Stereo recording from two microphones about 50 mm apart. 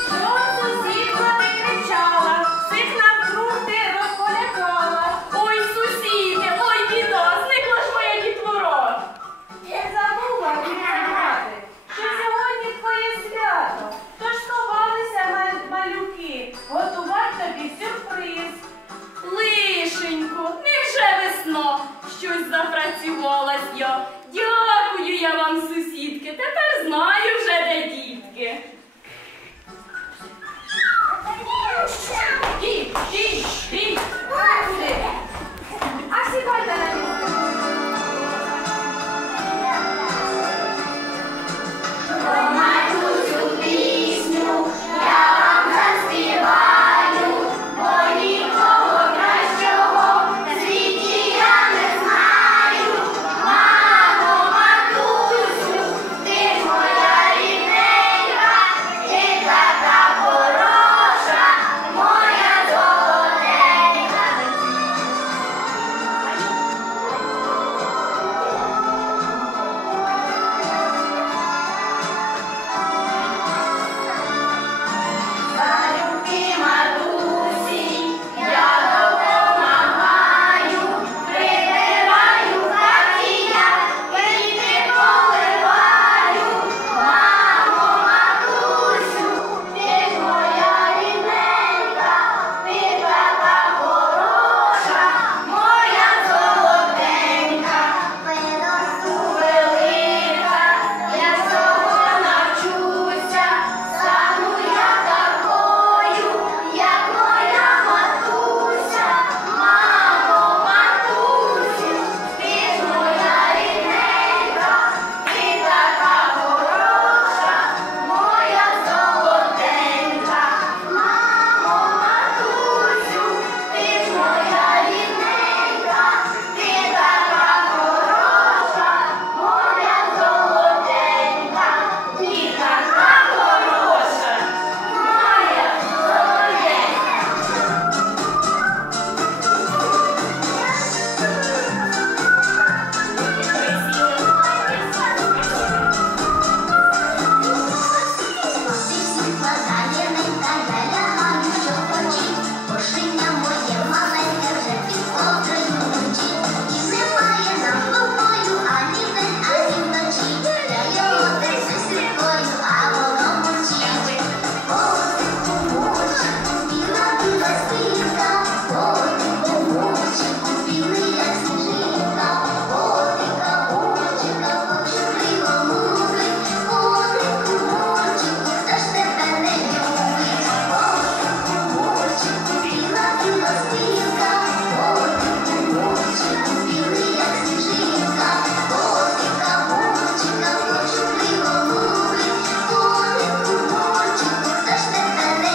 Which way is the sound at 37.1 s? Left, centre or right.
Left.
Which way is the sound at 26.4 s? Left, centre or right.
Centre.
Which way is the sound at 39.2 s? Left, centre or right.
Left.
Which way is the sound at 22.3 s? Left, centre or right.
Centre.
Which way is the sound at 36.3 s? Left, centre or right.
Centre.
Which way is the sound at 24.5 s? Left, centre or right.
Centre.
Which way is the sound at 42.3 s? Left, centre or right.
Centre.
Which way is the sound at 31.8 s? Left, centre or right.
Centre.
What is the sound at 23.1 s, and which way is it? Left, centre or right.
Speech, left.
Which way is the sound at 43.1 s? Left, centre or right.
Left.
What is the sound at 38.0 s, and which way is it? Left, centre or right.
Music, right.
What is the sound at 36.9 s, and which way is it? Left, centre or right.
Music, right.